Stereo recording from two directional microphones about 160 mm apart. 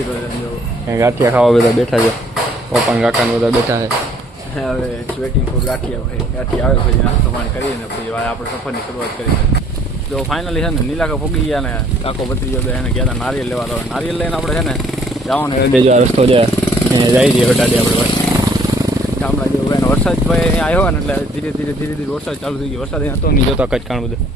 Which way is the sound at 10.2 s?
Centre (ahead or behind).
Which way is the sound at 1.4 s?
Centre (ahead or behind).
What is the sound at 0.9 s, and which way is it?
Speech, 20° right (ahead or behind).